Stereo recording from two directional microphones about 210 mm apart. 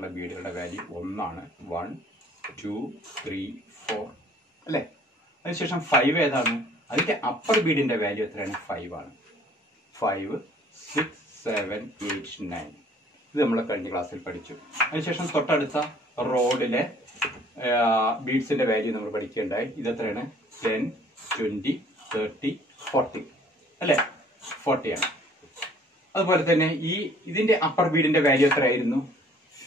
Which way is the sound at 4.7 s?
15° left (ahead or behind).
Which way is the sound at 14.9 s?
10° left (ahead or behind).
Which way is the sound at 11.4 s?
10° left (ahead or behind).